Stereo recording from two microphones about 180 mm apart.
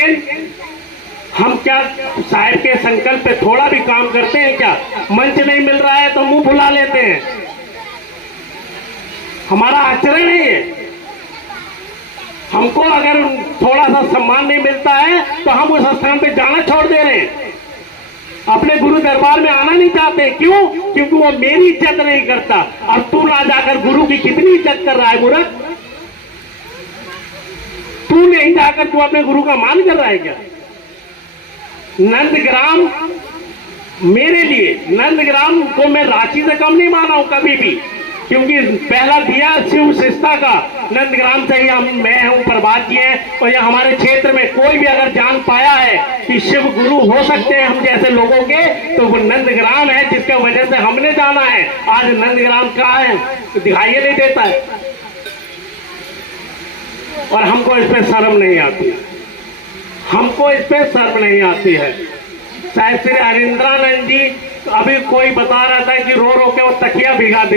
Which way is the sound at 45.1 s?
70° left (ahead or behind).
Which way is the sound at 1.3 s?
65° left (ahead or behind).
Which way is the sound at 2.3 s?
65° left (ahead or behind).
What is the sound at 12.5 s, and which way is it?
A man's voice, 65° left (ahead or behind).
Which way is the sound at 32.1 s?
65° left (ahead or behind).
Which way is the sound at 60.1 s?
70° left (ahead or behind).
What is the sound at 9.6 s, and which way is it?
A man's voice, 65° left (ahead or behind).